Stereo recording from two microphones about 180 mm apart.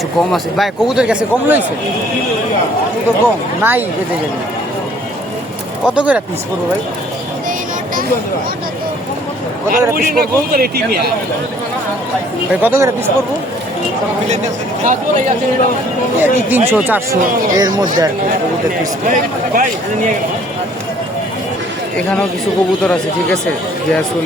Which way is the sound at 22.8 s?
5° left (ahead or behind).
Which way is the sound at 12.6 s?
15° right (ahead or behind).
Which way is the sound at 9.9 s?
60° right (ahead or behind).